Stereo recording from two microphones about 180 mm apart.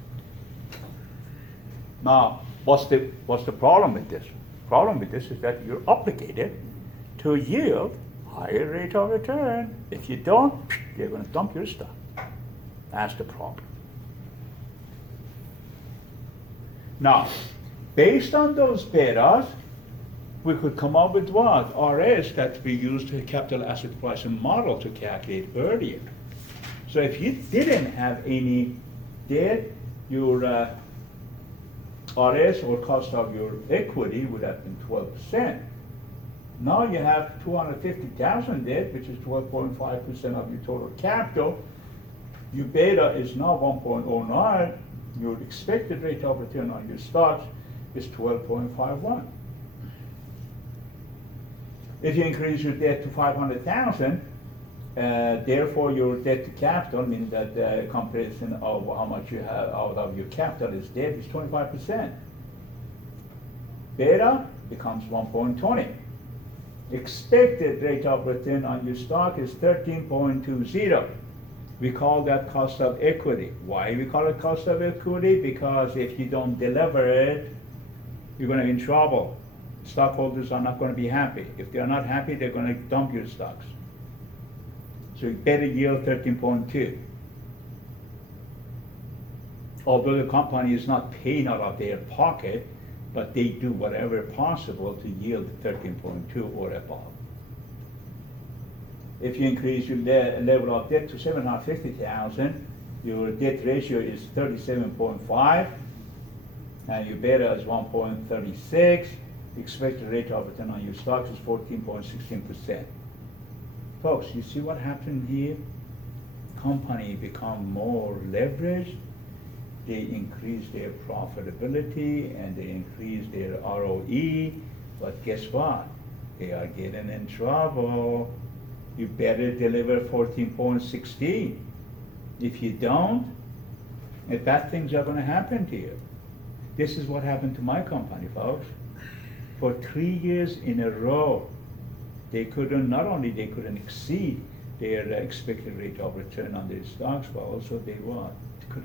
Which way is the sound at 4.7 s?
5° right (ahead or behind).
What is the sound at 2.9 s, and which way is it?
Speech, 30° left (ahead or behind).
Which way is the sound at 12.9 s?
10° right (ahead or behind).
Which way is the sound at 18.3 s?
40° left (ahead or behind).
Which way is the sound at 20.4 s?
35° left (ahead or behind).